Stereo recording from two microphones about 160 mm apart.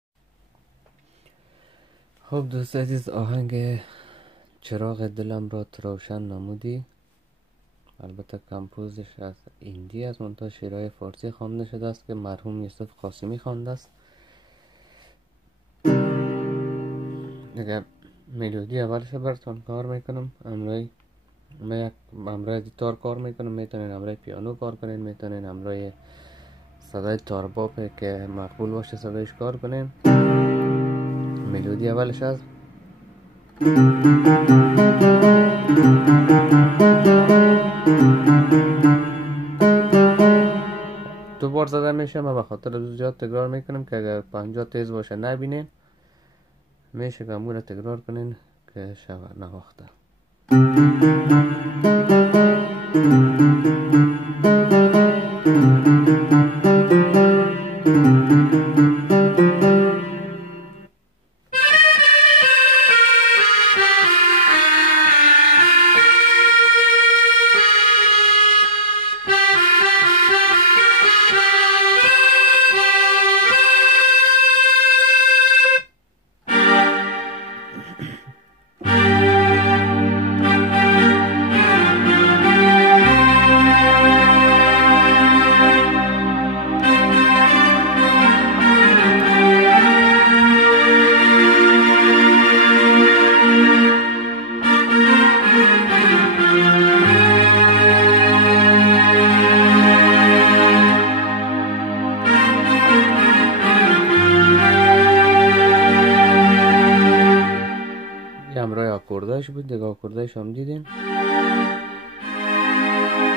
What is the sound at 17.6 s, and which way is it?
Speech, 25° right (ahead or behind).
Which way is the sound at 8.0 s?
35° right (ahead or behind).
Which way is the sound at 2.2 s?
30° right (ahead or behind).